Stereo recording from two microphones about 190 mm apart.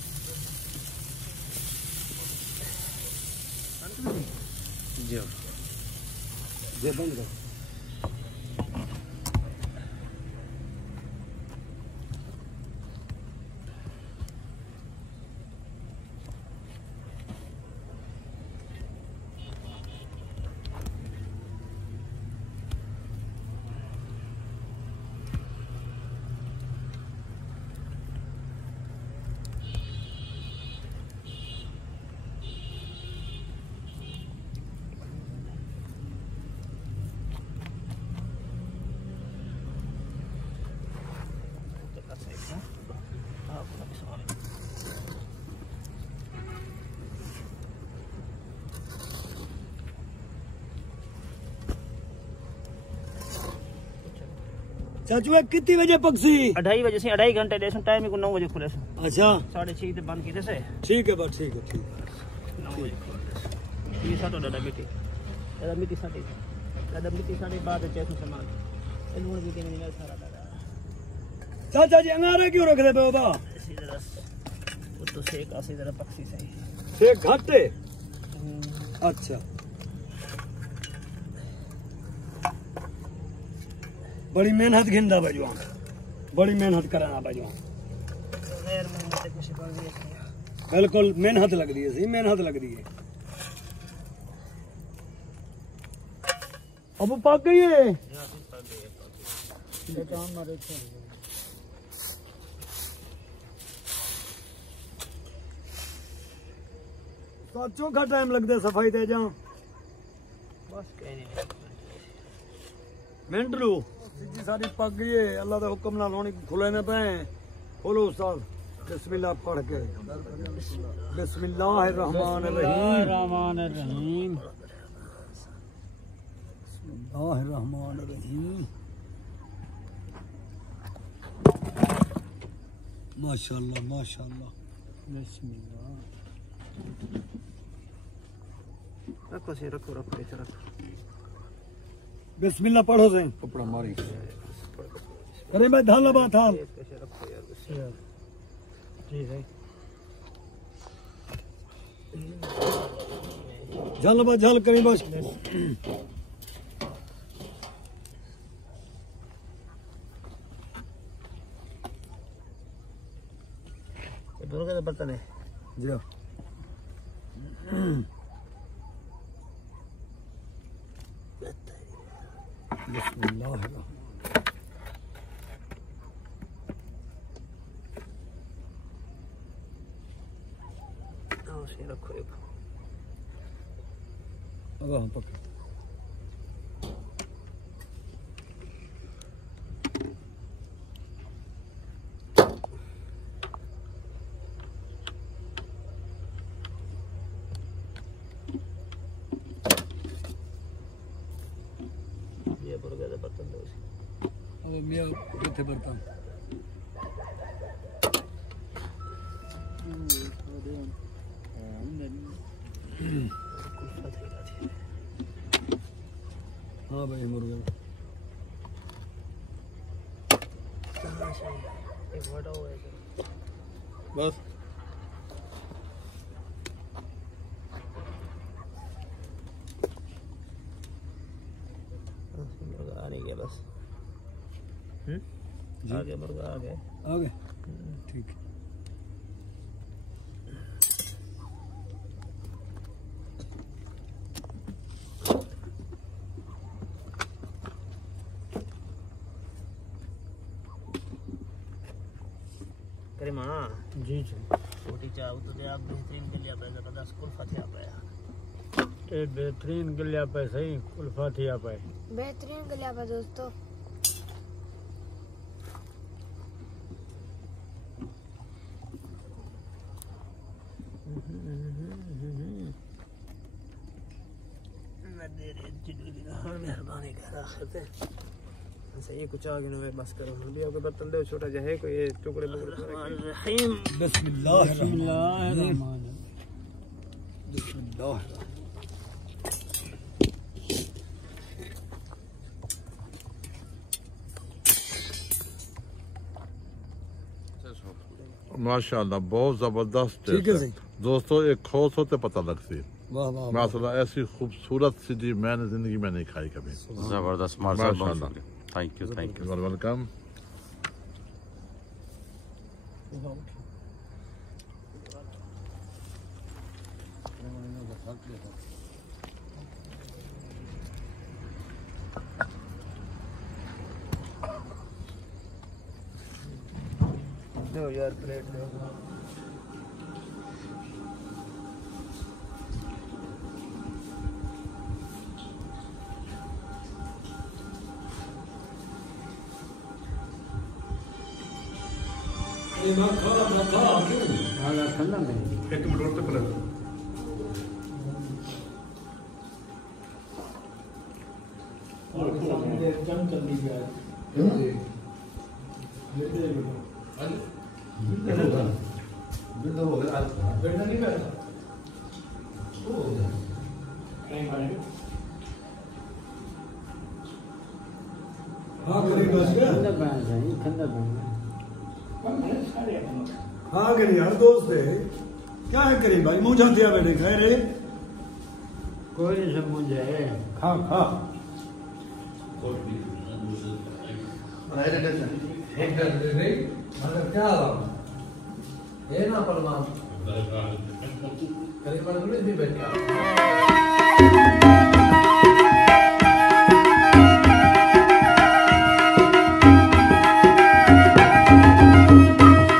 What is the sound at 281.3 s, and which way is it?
Speech, 10° left (ahead or behind).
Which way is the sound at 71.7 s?
50° right (ahead or behind).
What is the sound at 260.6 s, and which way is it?
Speech, centre (ahead or behind).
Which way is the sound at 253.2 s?
5° left (ahead or behind).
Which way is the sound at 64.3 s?
Centre (ahead or behind).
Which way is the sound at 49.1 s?
25° right (ahead or behind).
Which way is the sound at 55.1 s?
45° right (ahead or behind).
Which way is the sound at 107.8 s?
20° left (ahead or behind).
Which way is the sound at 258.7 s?
5° right (ahead or behind).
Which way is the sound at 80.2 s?
10° right (ahead or behind).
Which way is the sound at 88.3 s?
15° right (ahead or behind).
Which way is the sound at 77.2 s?
50° right (ahead or behind).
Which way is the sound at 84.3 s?
55° right (ahead or behind).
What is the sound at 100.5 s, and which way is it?
Speech, centre (ahead or behind).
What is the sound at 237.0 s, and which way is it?
Speech, 35° left (ahead or behind).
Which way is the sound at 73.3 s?
5° right (ahead or behind).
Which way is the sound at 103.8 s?
Centre (ahead or behind).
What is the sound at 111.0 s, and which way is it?
Speech, 5° right (ahead or behind).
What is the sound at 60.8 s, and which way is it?
Speech, 35° right (ahead or behind).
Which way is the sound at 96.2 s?
10° right (ahead or behind).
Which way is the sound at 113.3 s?
5° left (ahead or behind).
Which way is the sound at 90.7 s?
55° right (ahead or behind).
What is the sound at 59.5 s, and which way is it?
Speech, centre (ahead or behind).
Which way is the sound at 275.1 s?
Centre (ahead or behind).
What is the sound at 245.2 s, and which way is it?
Vehicle, 30° right (ahead or behind).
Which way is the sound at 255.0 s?
15° left (ahead or behind).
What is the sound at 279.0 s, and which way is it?
Speech, 25° left (ahead or behind).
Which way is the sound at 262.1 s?
20° right (ahead or behind).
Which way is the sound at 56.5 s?
Centre (ahead or behind).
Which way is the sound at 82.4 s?
15° right (ahead or behind).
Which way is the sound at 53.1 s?
20° right (ahead or behind).